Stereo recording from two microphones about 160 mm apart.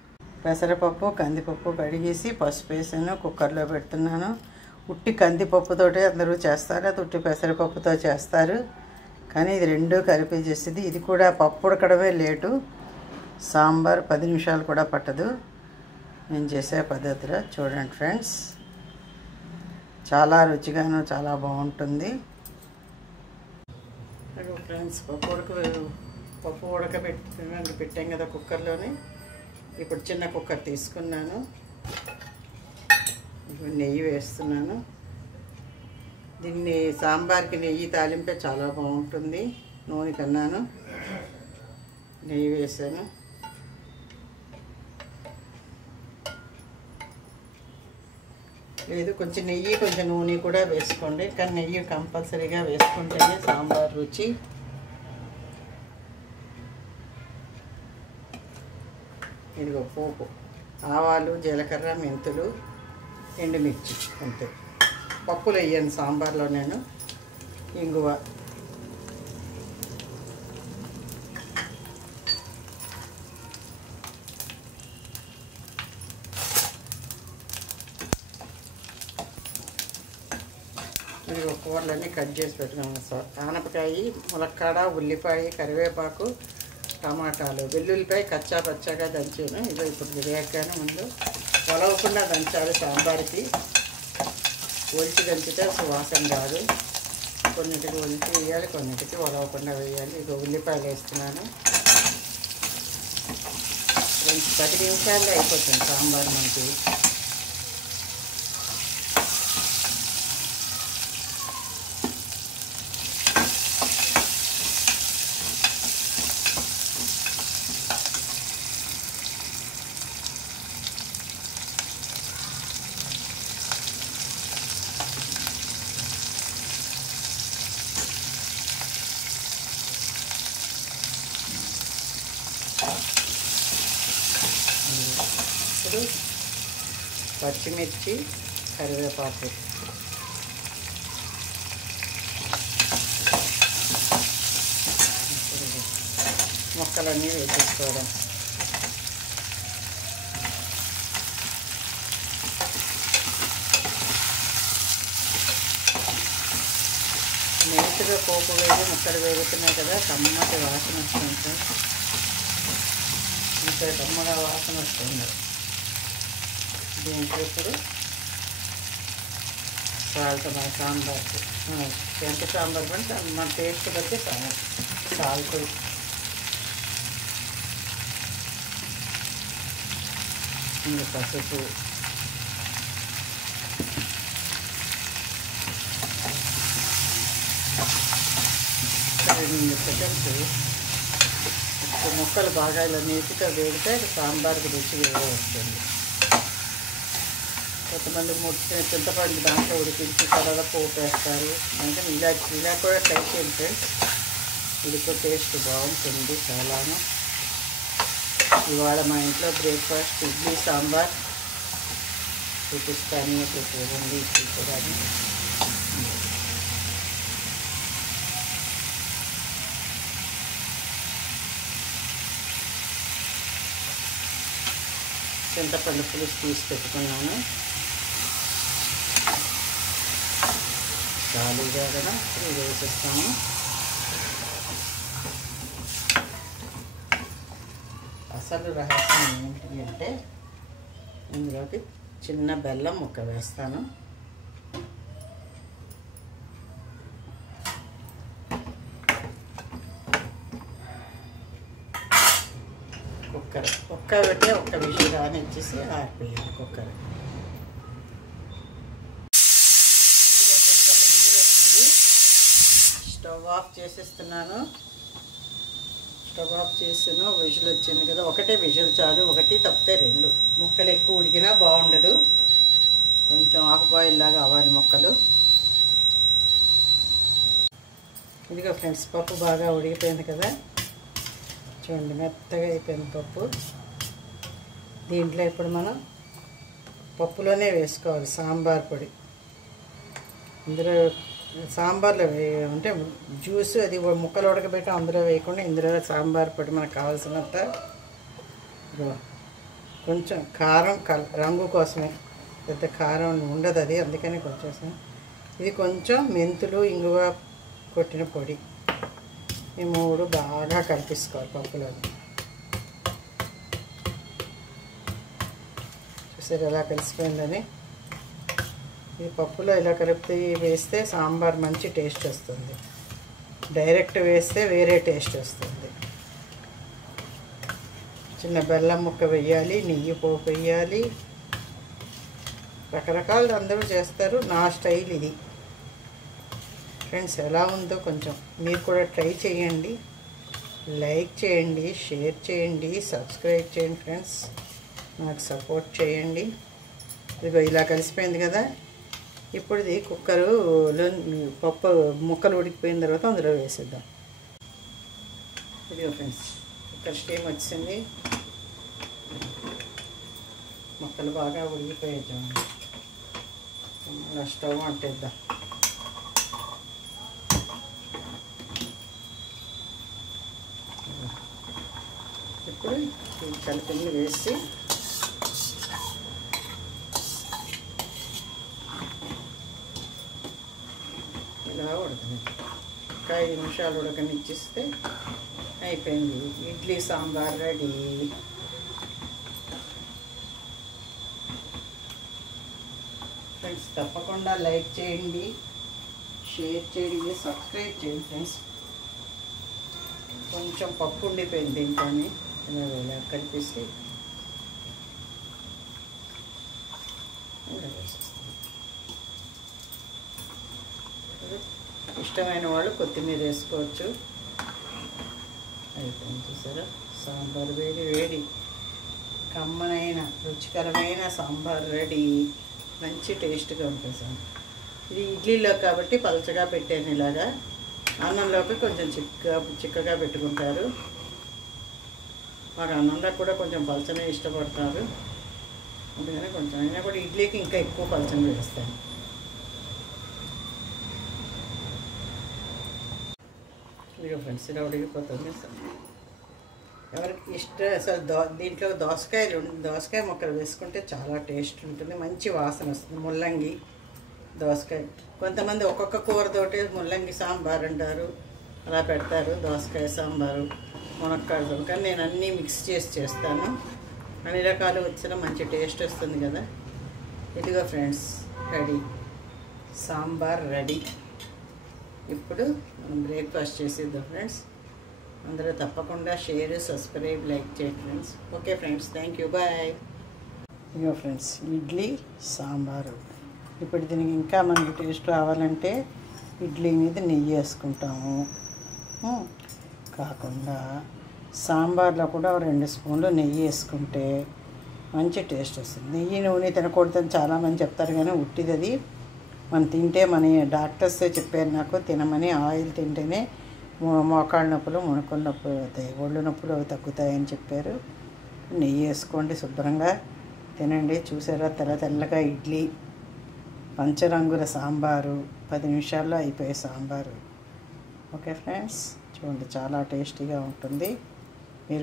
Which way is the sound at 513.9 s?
Centre (ahead or behind).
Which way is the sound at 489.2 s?
Centre (ahead or behind).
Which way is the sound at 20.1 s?
5° right (ahead or behind).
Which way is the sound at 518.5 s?
Centre (ahead or behind).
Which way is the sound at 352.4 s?
60° right (ahead or behind).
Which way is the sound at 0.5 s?
Centre (ahead or behind).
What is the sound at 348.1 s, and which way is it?
Speech, 60° right (ahead or behind).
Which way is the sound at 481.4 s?
Centre (ahead or behind).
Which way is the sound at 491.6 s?
Centre (ahead or behind).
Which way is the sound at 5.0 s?
10° left (ahead or behind).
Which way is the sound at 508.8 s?
Centre (ahead or behind).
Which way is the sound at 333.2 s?
50° right (ahead or behind).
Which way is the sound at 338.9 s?
50° right (ahead or behind).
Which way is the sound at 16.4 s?
5° right (ahead or behind).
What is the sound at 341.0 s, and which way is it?
Speech, 50° right (ahead or behind).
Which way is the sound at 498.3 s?
Centre (ahead or behind).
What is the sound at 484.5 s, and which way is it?
Speech, centre (ahead or behind).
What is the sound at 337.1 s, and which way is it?
Speech, 50° right (ahead or behind).